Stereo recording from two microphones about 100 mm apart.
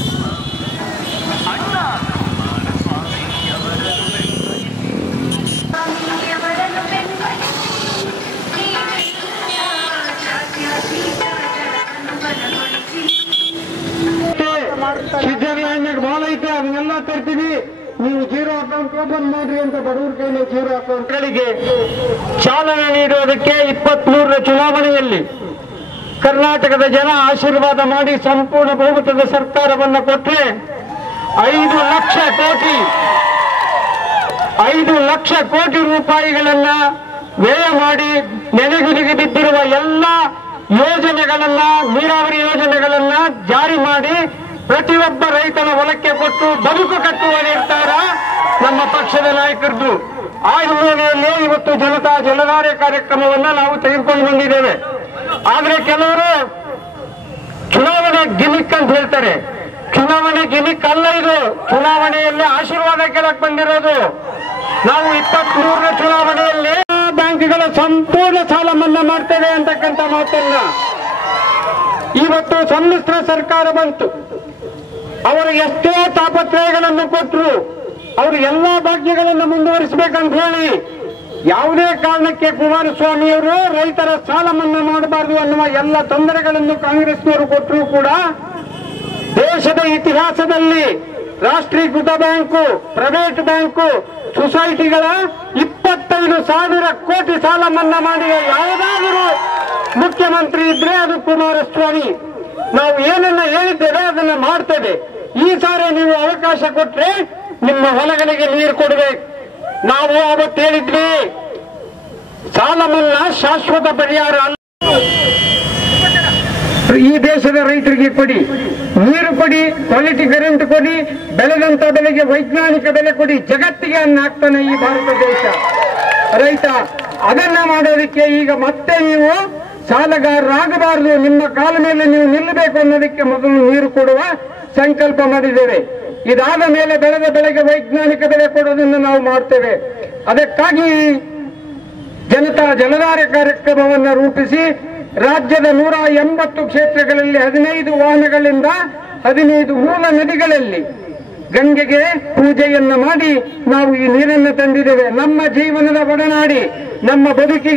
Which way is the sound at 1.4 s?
20° left (ahead or behind).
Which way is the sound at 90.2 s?
20° right (ahead or behind).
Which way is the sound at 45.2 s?
20° right (ahead or behind).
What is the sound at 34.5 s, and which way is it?
A man's voice, 20° right (ahead or behind).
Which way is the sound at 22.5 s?
20° right (ahead or behind).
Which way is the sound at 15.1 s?
10° right (ahead or behind).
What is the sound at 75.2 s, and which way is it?
A man's voice, 20° right (ahead or behind).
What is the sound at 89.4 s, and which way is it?
A man's voice, 25° right (ahead or behind).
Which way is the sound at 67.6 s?
15° right (ahead or behind).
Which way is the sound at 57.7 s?
20° right (ahead or behind).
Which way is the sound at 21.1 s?
20° right (ahead or behind).